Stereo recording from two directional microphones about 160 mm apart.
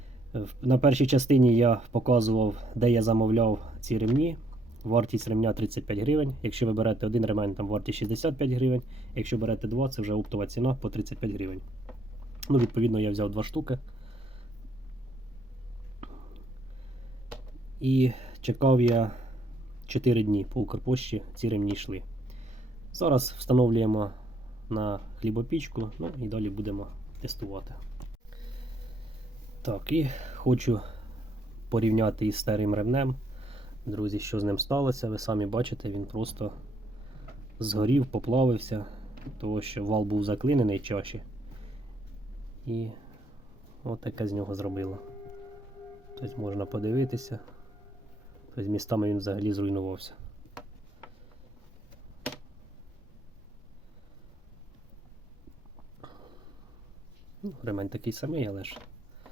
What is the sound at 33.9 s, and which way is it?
Speech, 20° right (ahead or behind).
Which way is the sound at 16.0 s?
40° right (ahead or behind).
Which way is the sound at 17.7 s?
40° right (ahead or behind).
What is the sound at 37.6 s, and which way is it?
Speech, 35° right (ahead or behind).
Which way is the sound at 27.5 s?
30° right (ahead or behind).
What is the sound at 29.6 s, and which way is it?
Speech, 45° right (ahead or behind).